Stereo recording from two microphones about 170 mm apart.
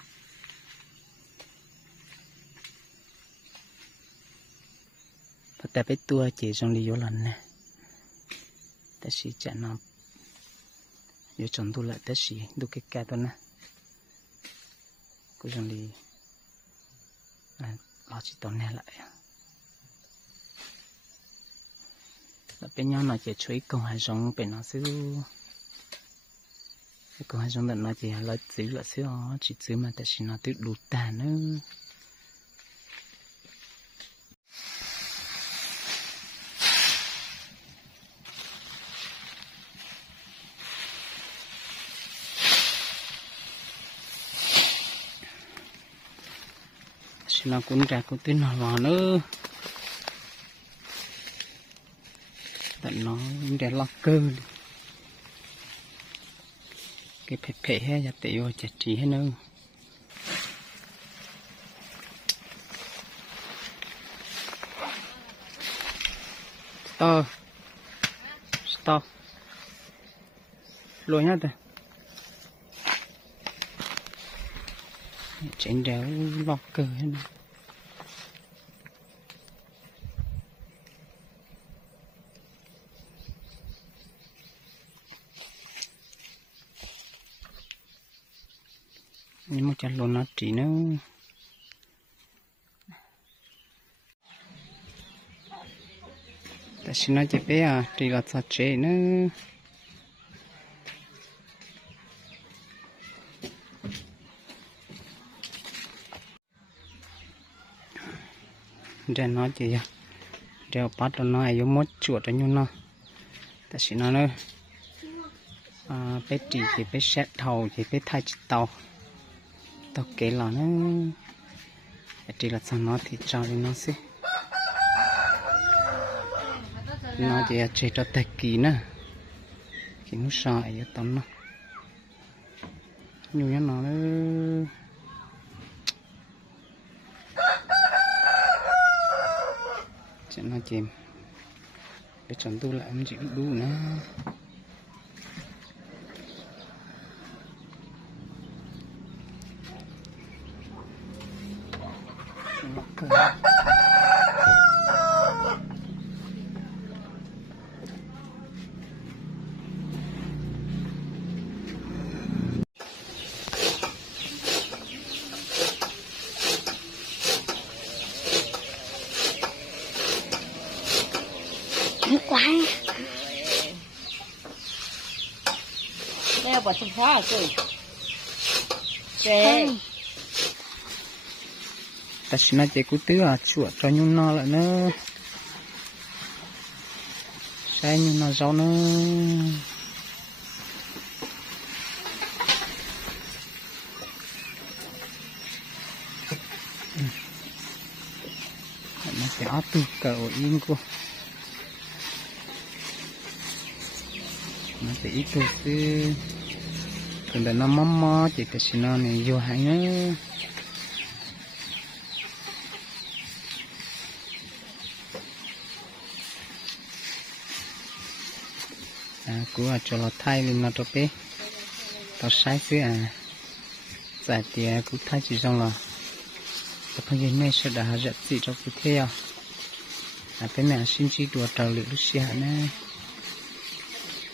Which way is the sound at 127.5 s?
10° left (ahead or behind).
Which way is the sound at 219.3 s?
Centre (ahead or behind).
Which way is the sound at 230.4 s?
Centre (ahead or behind).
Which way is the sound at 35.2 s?
10° right (ahead or behind).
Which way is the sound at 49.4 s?
10° left (ahead or behind).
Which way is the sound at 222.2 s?
5° left (ahead or behind).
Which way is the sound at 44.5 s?
30° left (ahead or behind).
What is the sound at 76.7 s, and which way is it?
Speech, centre (ahead or behind).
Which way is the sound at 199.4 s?
5° left (ahead or behind).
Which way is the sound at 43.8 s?
15° left (ahead or behind).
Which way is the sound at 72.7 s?
35° right (ahead or behind).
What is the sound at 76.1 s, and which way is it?
Speech, 10° right (ahead or behind).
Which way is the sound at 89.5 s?
5° right (ahead or behind).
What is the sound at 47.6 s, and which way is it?
Speech, 5° left (ahead or behind).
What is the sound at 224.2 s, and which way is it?
Speech, 5° left (ahead or behind).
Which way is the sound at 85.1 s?
30° right (ahead or behind).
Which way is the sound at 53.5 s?
5° right (ahead or behind).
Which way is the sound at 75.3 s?
Centre (ahead or behind).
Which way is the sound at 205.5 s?
10° left (ahead or behind).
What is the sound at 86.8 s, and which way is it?
Shatter, 35° right (ahead or behind).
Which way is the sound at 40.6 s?
10° right (ahead or behind).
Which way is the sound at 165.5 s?
Centre (ahead or behind).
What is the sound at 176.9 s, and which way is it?
Speech, 35° right (ahead or behind).